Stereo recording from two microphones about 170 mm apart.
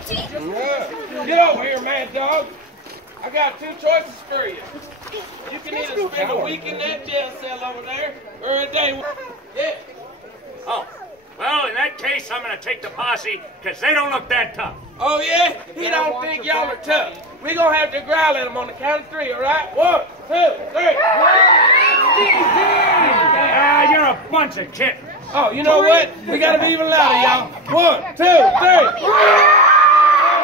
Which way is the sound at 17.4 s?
10° right (ahead or behind).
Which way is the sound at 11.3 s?
5° left (ahead or behind).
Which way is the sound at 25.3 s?
10° right (ahead or behind).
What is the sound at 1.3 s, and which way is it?
A man's voice, 50° right (ahead or behind).